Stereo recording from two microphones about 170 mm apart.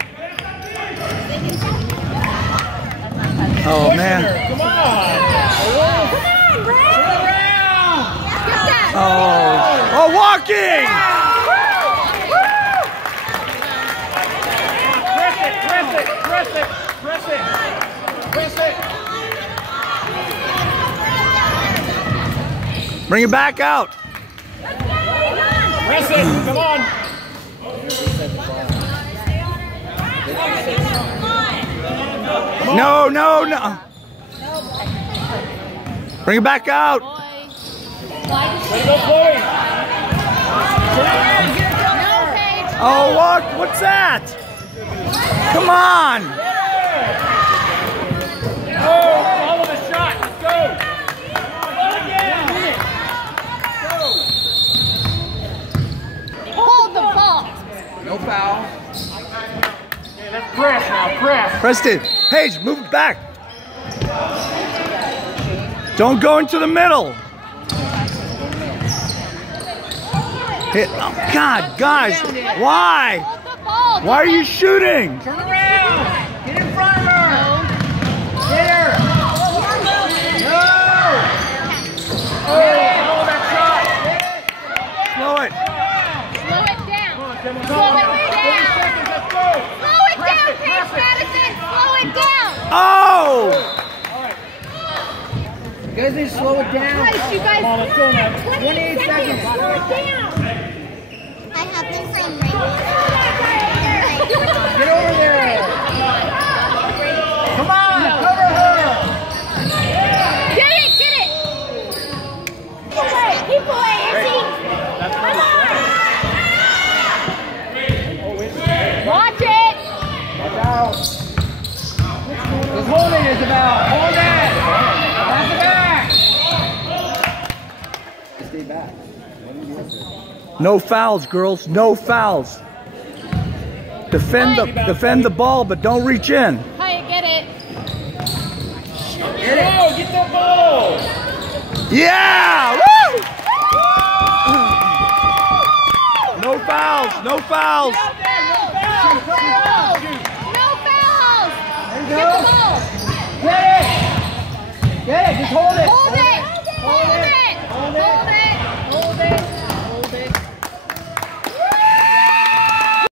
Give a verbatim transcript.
Oh man! Come on! Come on, Brad! Oh! Oh, walking! Press it! Press it! Press it! Press it! Press it! Bring it back out! Press it! Come on! No, no, no! Bring it back out! Oh, what? What's that? Come on! Oh, follow the shot! Let's go! Hold the ball! No foul. Okay, let's press now, press. Preston, Paige, move it back. Don't go into the middle. Hit. Oh, God, guys, why? Why are you shooting? Turn around. Get in front of her. Get her. No. Oh, follow that shot. Slow it. Slow it down. Slow it down. Slow it down, Paige Madison. Slow it down. Oh. You guys need to slow it down. Guys, you guys, come on, let's go now. twenty-eight seconds. Slow it down. I have no frame rate. Get over there. Come on, no. Cover her. Get it, get it. Keep away, keep away, Izzy. Come on. Watch it. Watch out. This holding is about. Hold that. Pass it back. Stay back. No fouls, girls. No fouls. Defend the defend the ball, but don't reach in. Hi, get it. Get it. Go, get the ball. Yeah! Woo! No fouls. No fouls. No fouls. No fouls. There you go. Get the ball. Get it. Get it. Just hold it. Hold it. Hold it. Hold it. Hold it. Hold it.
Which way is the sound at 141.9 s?
Centre (ahead or behind).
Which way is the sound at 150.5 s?
55° right (ahead or behind).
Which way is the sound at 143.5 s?
20° right (ahead or behind).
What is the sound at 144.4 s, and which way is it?
Run, 30° right (ahead or behind).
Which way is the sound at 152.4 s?
60° right (ahead or behind).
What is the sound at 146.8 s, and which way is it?
Run, centre (ahead or behind).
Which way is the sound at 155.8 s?
60° right (ahead or behind).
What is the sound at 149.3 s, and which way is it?
Run, 50° right (ahead or behind).